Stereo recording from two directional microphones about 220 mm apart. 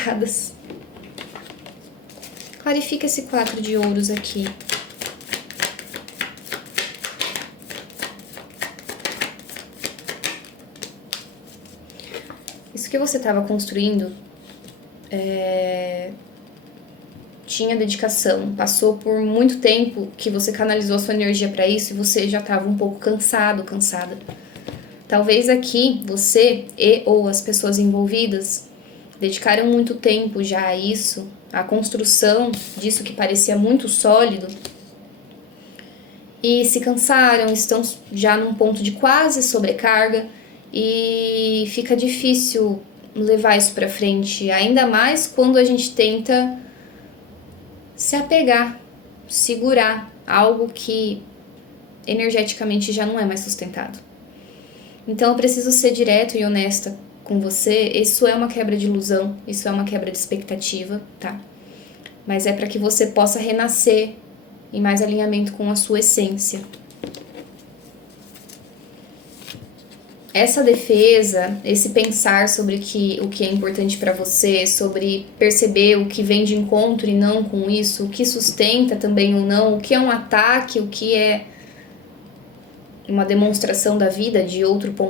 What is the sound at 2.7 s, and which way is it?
Speech, 40° left (ahead or behind).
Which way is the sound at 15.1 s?
45° left (ahead or behind).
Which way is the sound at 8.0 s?
50° left (ahead or behind).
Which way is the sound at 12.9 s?
40° left (ahead or behind).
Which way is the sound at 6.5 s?
50° left (ahead or behind).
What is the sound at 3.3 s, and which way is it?
Typewriter, 50° left (ahead or behind).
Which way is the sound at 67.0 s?
50° left (ahead or behind).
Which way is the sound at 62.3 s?
40° left (ahead or behind).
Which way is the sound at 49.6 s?
40° left (ahead or behind).